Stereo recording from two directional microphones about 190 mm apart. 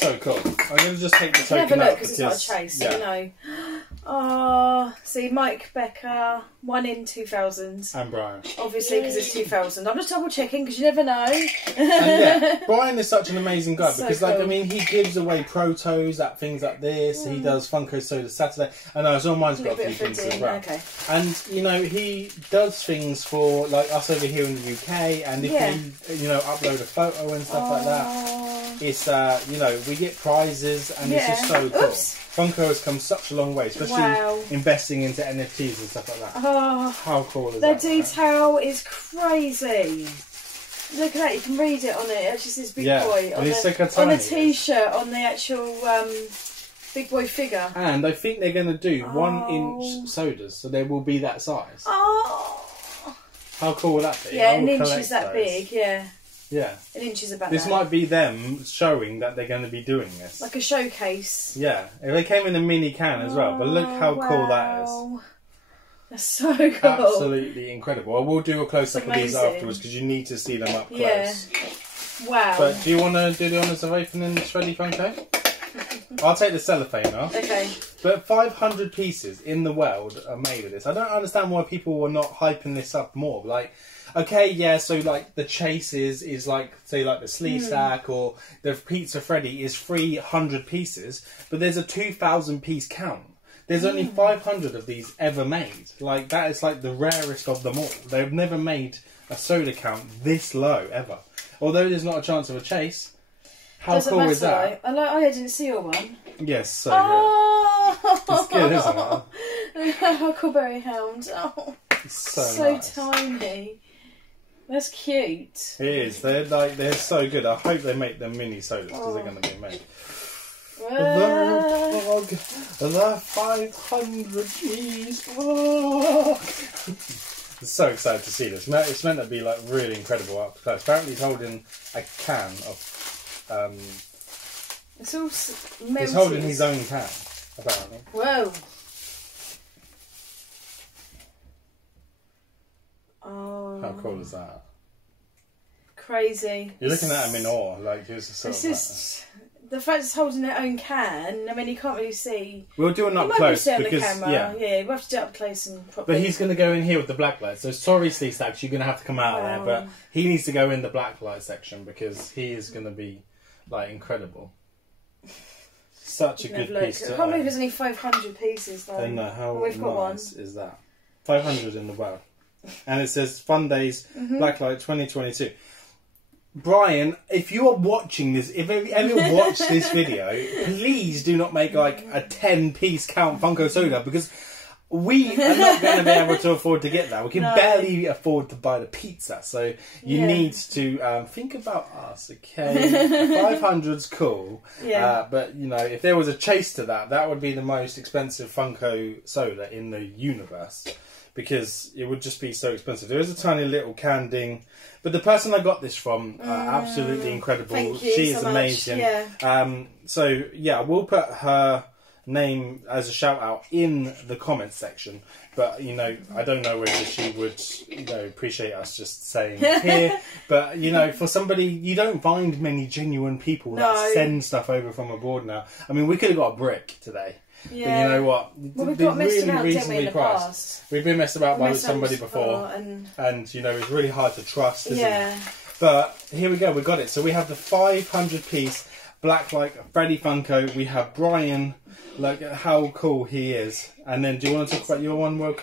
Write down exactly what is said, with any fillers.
Oh, cool. I'm going to just take the token out. Have a look, because it's not a chase, yeah. you know. Oh, see, Mike Becker, one in two thousand. And Brian. Obviously, because it's two thousand. I'm just double checking, because you never know. And yeah, Brian is such an amazing guy, so because, cool. like, I mean, he gives away protos at things like this. Mm. He does Funko Soda Saturday. I know, it's all mine's got a few things as well. Okay. And, you know, he does things for, like, us over here in the U K, and if yeah. we, you know, upload a photo and stuff oh. like that, it's, uh, you know, we get prizes, and yeah. it's just so cool. Oops. Funko has come such a long way, especially wow. investing into N F Ts and stuff like that. Oh, how cool is that? The detail right? is crazy. Look at that, you can read it on it. It actually says Big yeah. Boy on, the, on a t-shirt, on the actual um, Big Boy figure. And I think they're going to do oh. one inch sodas, so they will be that size. Oh, how cool will that be? Yeah, an inch is that those. big, yeah. Yeah. An inch is about This that. might be them showing that they're going to be doing this. Like a showcase. Yeah. They came in a mini can as well, but look how wow. cool that is. That's so cool. Absolutely incredible. I will do a close-up of these afterwards, because you need to see them up close. Yeah. Wow. But do you want to do the honours of opening the Shreddy Funko? I'll take the cellophane off. Okay. But five hundred pieces in the world are made of this. I don't understand why people were not hyping this up more. Like... Okay, yeah, so like the chases is like, say like the Sleeve mm. Stack, or the Pizza Freddy is three hundred pieces, but there's a two thousand piece count. There's only mm. five hundred of these ever made. Like, that is like the rarest of them all. They've never made a soda count this low, ever. Although there's not a chance of a chase. How Doesn't cool matter, is that? I, like, oh, I didn't see your one. Yes, so oh. good. It's good, isn't it? Huckleberry Hound. Oh, it's so, so nice. tiny. That's cute. It is. They're like they're so good. I hope they make them mini sodas, because oh. they're going to be made. Uh. The the five hundred piece. Oh. I'm so excited to see this. It's meant to be like really incredible up close. Apparently, he's holding a can of. Um, it's all melted. He's holding his own can. Apparently. Whoa. Oh. How cool is that? Crazy. You're looking it's, at him in awe, like it's sort it's of just like, the fact it's holding their own can. I mean, you can't really see. We'll do it up close be because the camera. yeah, yeah, we'll have to do it up close and properly. But he's going to go in here with the black light. So sorry, Sleeve Stacks, you're going to have to come out wow. of there. But he needs to go in the black light section, because he is going to be like incredible. Such a good look. piece. I can't believe there's only five hundred pieces though. I know how well, we've got nice one. is that? five hundred in the world. And it says Fun Days mm-hmm. Blacklight twenty twenty-two. Brian, if you are watching this, if you ever watch this video, please do not make like a ten piece count Funko Soda, because we are not going to be able to afford to get that. We can no. barely afford to buy the pizza, so you yeah. need to um, think about us, okay? five hundred's cool, yeah. uh, but you know, if there was a chase to that, that would be the most expensive Funko Soda in the universe. Because it would just be so expensive. There is a tiny little can ding, but the person I got this from, uh, absolutely incredible. Thank you she is so amazing. Yeah. Um, so yeah, we'll put her name as a shout out in the comments section. But you know, I don't know whether she would, you know, appreciate us just saying here. But you know, for somebody, you don't find many genuine people no. that send stuff over from abroad now. I mean, we could have got a brick today. Yeah. But you know what? Well, we've got messed really about, reasonably we, priced. Past. We've been messed about by somebody before, and... and you know it's really hard to trust, isn't yeah. it? But here we go, we got it. So we have the five hundred piece Blacklight Freddy Funko. We have Brian. Like how cool he is. And then, do you want to talk about your one, World?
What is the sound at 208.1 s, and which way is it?
Speech, 10° right (ahead or behind).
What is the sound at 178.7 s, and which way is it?
Speech, 15° right (ahead or behind).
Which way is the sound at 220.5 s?
15° right (ahead or behind).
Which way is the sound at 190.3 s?
10° right (ahead or behind).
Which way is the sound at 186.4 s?
15° right (ahead or behind).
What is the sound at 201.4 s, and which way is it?
Speech, 15° right (ahead or behind).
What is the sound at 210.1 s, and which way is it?
Speech, 15° right (ahead or behind).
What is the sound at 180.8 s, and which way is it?
Speech, 15° right (ahead or behind).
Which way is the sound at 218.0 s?
15° right (ahead or behind).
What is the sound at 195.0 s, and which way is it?
Speech, 10° right (ahead or behind).